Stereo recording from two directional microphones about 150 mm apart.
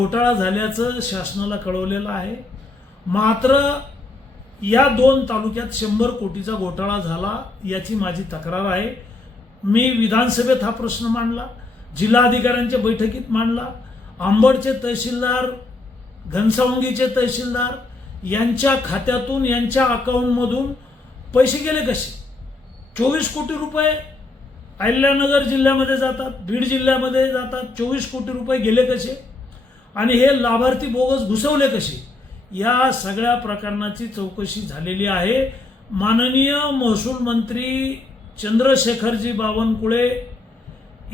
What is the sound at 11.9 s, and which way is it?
A man's voice, 10° left (ahead or behind).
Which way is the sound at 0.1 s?
10° left (ahead or behind).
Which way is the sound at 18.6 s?
10° left (ahead or behind).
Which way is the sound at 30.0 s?
10° left (ahead or behind).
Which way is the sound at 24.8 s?
10° left (ahead or behind).